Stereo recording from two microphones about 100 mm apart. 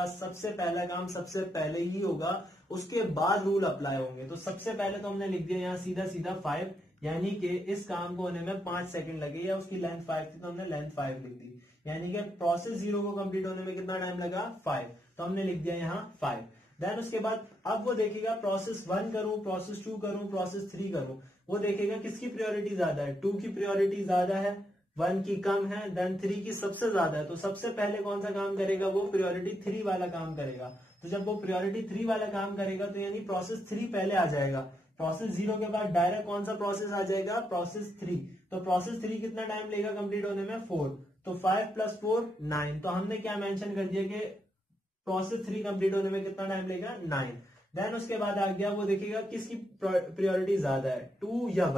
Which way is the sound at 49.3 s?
Centre (ahead or behind).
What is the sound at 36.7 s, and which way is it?
A man's voice, 30° left (ahead or behind).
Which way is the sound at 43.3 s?
Centre (ahead or behind).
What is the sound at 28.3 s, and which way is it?
Speech, centre (ahead or behind).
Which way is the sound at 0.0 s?
35° left (ahead or behind).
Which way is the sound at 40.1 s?
5° left (ahead or behind).